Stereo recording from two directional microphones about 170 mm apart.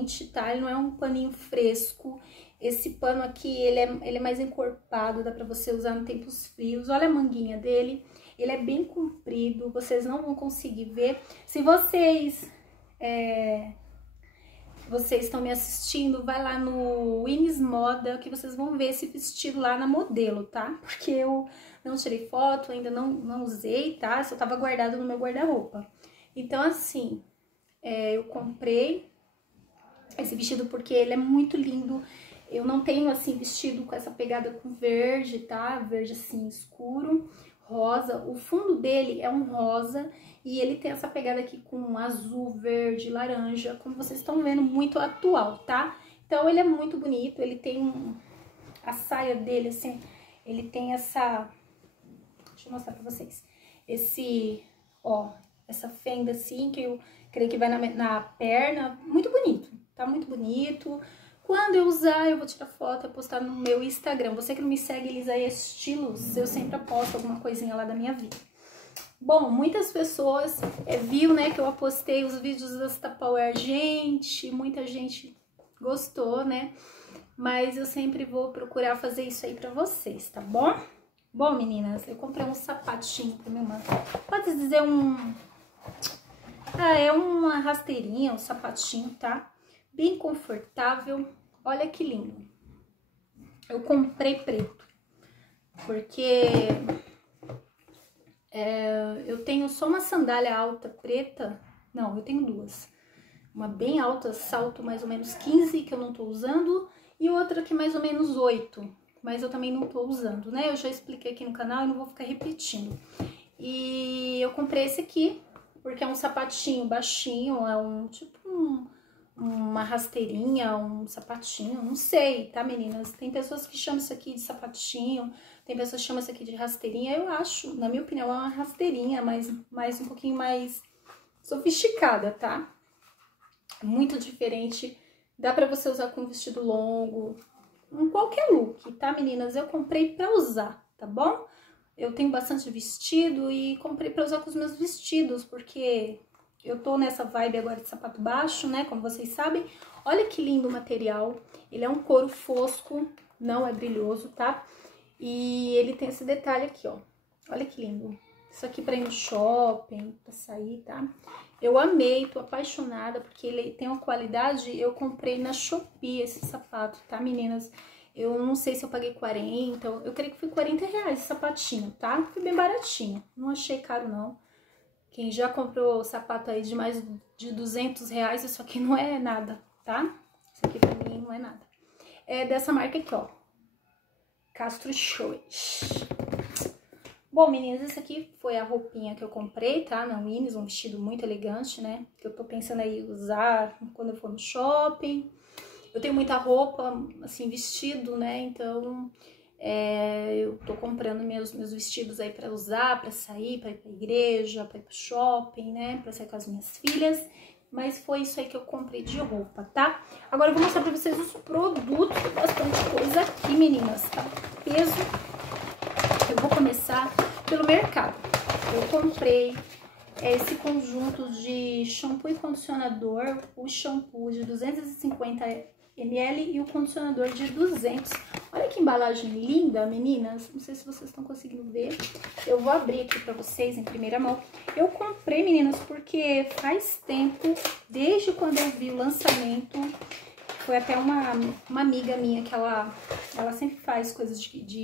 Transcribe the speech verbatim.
Tá? Ele não é um paninho fresco. Esse pano aqui, ele é, ele é mais encorpado, dá pra você usar em tempos frios. Olha a manguinha dele, ele é bem comprido, vocês não vão conseguir ver. Se vocês é, vocês estão me assistindo, vai lá no Winnie's Moda, que vocês vão ver esse vestido lá na Modelo, tá? Porque eu não tirei foto, ainda não, não usei, tá? Só tava guardado no meu guarda-roupa. Então, assim, é, eu comprei esse vestido porque ele é muito lindo. Eu não tenho, assim, vestido com essa pegada com verde, tá? Verde, assim, escuro, rosa. O fundo dele é um rosa e ele tem essa pegada aqui com azul, verde, laranja, como vocês estão vendo, muito atual, tá? Então, ele é muito bonito, ele tem um... A saia dele, assim, ele tem essa... Deixa eu mostrar pra vocês. Esse, ó, essa fenda, assim, que eu creio que vai na, na perna. Muito bonito, tá? Muito bonito. Quando eu usar, eu vou tirar foto e postar no meu Instagram. Você que não me segue, Elisaia Estilos, eu sempre posto alguma coisinha lá da minha vida. Bom, muitas pessoas é, viu, né, que eu apostei os vídeos das Tupperware. Gente, muita gente gostou, né? Mas eu sempre vou procurar fazer isso aí pra vocês, tá bom? Bom, meninas, eu comprei um sapatinho pra minha irmã. Pode dizer um... Ah, é uma rasteirinha, um sapatinho, tá? Bem confortável. Olha que lindo. Eu comprei preto. Porque é, eu tenho só uma sandália alta preta. Não, eu tenho duas. Uma bem alta, salto mais ou menos quinze, que eu não tô usando. E outra que mais ou menos oito, mas eu também não tô usando, né? Eu já expliquei aqui no canal e não vou ficar repetindo. E eu comprei esse aqui, porque é um sapatinho baixinho, é um tipo um... uma rasteirinha, um sapatinho, não sei, tá, meninas? Tem pessoas que chamam isso aqui de sapatinho, tem pessoas que chamam isso aqui de rasteirinha. Eu acho, na minha opinião, é uma rasteirinha, mas, mas um pouquinho mais sofisticada, tá? Muito diferente, dá pra você usar com vestido longo, em qualquer look, tá, meninas? Eu comprei pra usar, tá bom? Eu tenho bastante vestido e comprei pra usar com os meus vestidos, porque... eu tô nessa vibe agora de sapato baixo, né? Como vocês sabem. Olha que lindo o material. Ele é um couro fosco, não é brilhoso, tá? E ele tem esse detalhe aqui, ó. Olha que lindo. Isso aqui pra ir no shopping, pra sair, tá? Eu amei, tô apaixonada, porque ele tem uma qualidade... Eu comprei na Shopee esse sapato, tá, meninas? Eu não sei se eu paguei quarenta, eu creio que foi quarenta reais esse sapatinho, tá? Foi bem baratinho, não achei caro, não. Quem já comprou sapato aí de mais de duzentos reais, isso aqui não é nada, tá? Isso aqui pra mim não é nada. É dessa marca aqui, ó. Castro Shoes. Bom, meninas, essa aqui foi a roupinha que eu comprei, tá? Na Winnie's, um vestido muito elegante, né? Que eu tô pensando aí usar quando eu for no shopping. Eu tenho muita roupa, assim, vestido, né? Então... É, eu tô comprando meus, meus vestidos aí pra usar, pra sair, pra ir pra igreja, pra ir pro shopping, né? Pra sair com as minhas filhas. Mas foi isso aí que eu comprei de roupa, tá? Agora eu vou mostrar pra vocês os produtos. Bastante coisa aqui, meninas, tá? Peso. Eu vou começar pelo mercado. Eu comprei esse conjunto de shampoo e condicionador. O shampoo de duzentos e cinquenta mililitros e o condicionador de duzentos. Olha que embalagem linda, meninas. Não sei se vocês estão conseguindo ver. Eu vou abrir aqui pra vocês em primeira mão. Eu comprei, meninas, porque faz tempo, desde quando eu vi o lançamento, foi até uma, uma amiga minha que ela, ela sempre faz coisas de, de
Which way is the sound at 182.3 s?
Centre (ahead or behind).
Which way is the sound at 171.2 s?
5° right (ahead or behind).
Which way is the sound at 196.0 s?
Centre (ahead or behind).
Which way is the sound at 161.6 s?
Centre (ahead or behind).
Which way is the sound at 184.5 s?
5° right (ahead or behind).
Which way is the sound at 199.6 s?
Centre (ahead or behind).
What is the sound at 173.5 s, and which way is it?
Speech, 5° right (ahead or behind).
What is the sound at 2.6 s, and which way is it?
A woman's voice, centre (ahead or behind).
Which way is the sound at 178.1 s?
Centre (ahead or behind).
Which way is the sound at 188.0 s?
Centre (ahead or behind).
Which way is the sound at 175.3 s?
Centre (ahead or behind).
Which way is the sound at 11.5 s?
5° right (ahead or behind).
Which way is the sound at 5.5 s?
Centre (ahead or behind).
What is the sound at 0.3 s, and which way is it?
A woman's voice, centre (ahead or behind).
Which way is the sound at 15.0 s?
Centre (ahead or behind).